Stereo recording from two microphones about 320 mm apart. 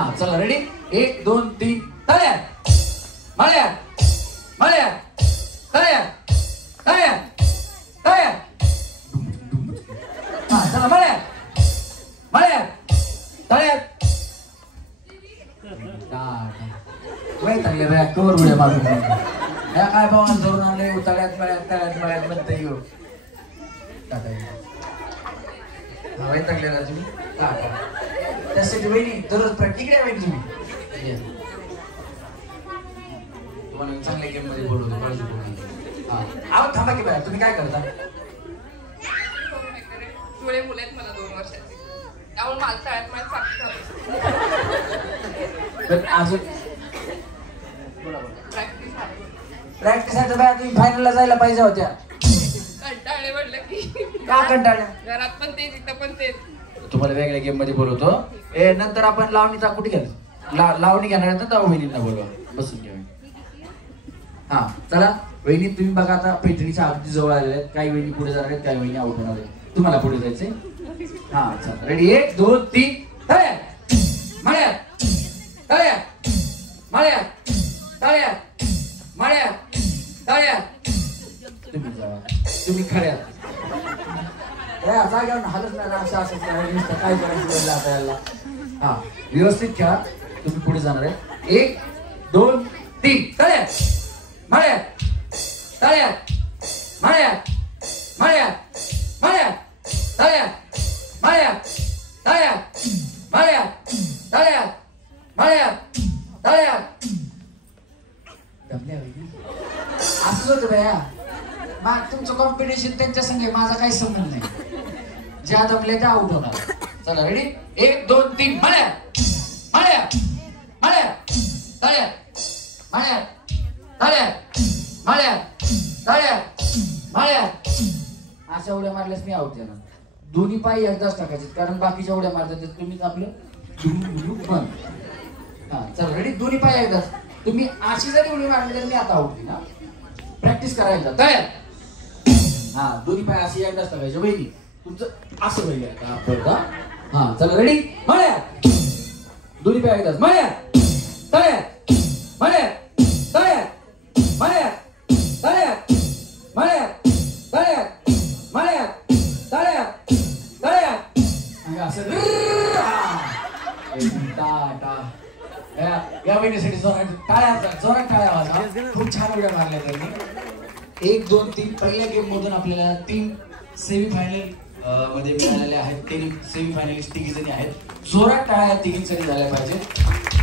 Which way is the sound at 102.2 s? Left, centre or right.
Right.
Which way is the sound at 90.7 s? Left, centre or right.
Right.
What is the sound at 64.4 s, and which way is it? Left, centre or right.
A man's voice, right.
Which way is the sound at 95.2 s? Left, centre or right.
Right.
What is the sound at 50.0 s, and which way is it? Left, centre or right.
Speech, centre.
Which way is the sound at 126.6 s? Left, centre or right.
Centre.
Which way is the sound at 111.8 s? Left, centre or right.
Centre.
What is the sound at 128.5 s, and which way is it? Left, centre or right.
A man's voice, right.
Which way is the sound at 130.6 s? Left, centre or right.
Right.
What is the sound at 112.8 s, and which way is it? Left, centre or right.
A woman's voice, centre.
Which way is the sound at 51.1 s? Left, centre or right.
Centre.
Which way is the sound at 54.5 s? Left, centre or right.
Centre.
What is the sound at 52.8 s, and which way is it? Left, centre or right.
Music, centre.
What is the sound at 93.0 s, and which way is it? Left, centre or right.
A woman's voice, right.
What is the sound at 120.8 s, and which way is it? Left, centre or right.
Music, centre.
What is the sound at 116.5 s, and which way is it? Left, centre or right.
Speech, centre.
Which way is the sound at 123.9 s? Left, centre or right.
Centre.